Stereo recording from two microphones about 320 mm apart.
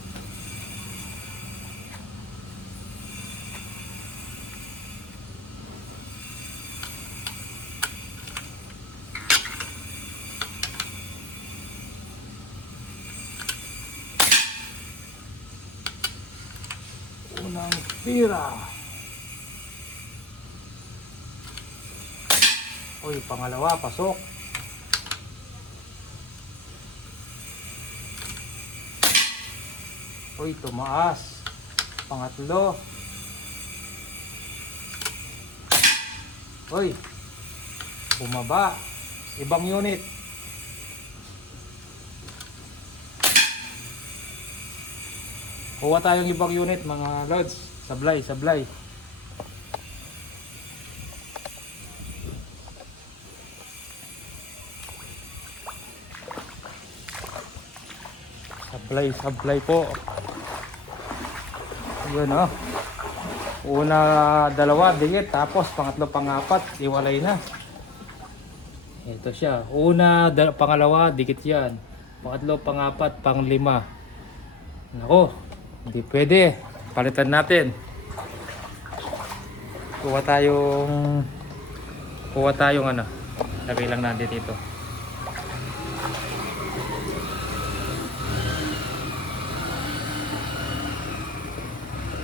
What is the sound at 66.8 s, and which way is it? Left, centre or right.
Speech, left.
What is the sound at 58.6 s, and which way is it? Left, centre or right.
Speech, centre.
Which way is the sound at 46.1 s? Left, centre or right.
Centre.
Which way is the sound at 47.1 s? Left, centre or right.
Left.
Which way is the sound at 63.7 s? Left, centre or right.
Centre.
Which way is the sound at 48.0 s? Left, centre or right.
Centre.